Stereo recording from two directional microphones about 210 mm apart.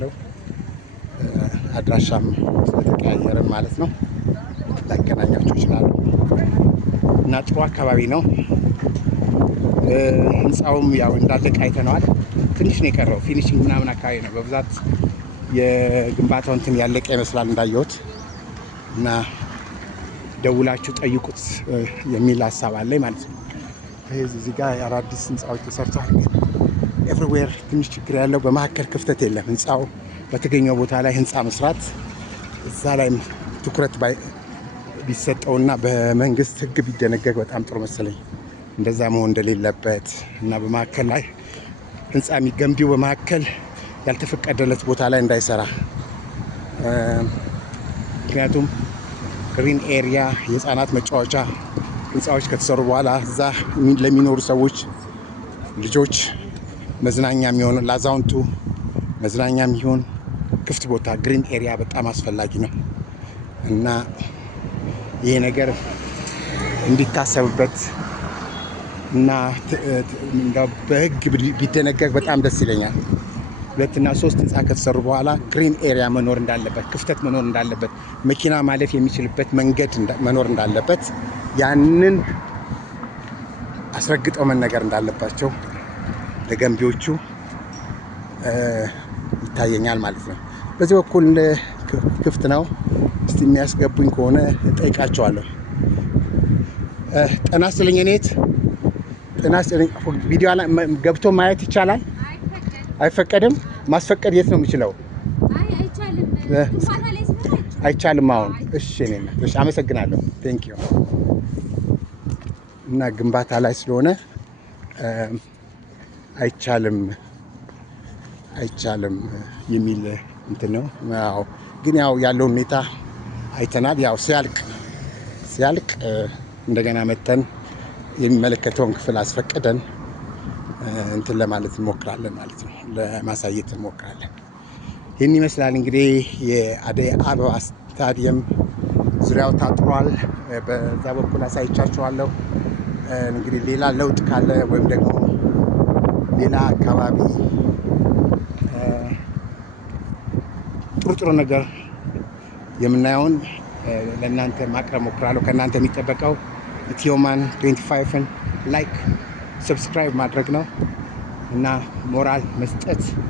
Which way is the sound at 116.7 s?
10° left (ahead or behind).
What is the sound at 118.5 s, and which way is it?
Speech, 20° left (ahead or behind).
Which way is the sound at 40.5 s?
40° left (ahead or behind).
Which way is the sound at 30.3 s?
45° left (ahead or behind).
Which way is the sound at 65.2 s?
40° left (ahead or behind).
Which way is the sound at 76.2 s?
40° left (ahead or behind).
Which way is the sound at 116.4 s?
10° left (ahead or behind).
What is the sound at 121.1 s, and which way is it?
Speech, 20° left (ahead or behind).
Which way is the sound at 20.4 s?
45° left (ahead or behind).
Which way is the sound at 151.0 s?
40° left (ahead or behind).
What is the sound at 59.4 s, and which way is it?
A man's voice, 30° left (ahead or behind).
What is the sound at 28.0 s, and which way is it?
Speech, 30° left (ahead or behind).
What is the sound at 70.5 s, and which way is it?
Speech, 45° left (ahead or behind).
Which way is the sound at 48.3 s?
40° left (ahead or behind).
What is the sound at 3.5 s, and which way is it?
Speech, 35° left (ahead or behind).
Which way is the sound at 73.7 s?
35° left (ahead or behind).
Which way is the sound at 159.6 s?
35° left (ahead or behind).